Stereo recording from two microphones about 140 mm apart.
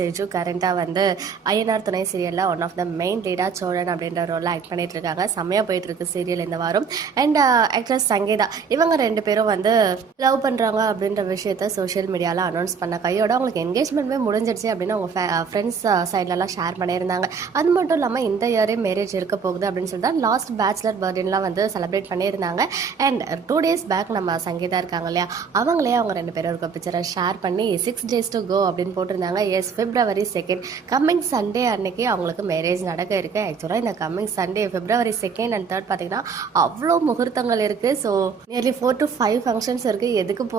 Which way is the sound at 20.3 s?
25° right (ahead or behind).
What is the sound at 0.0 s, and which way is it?
A woman's voice, 25° right (ahead or behind).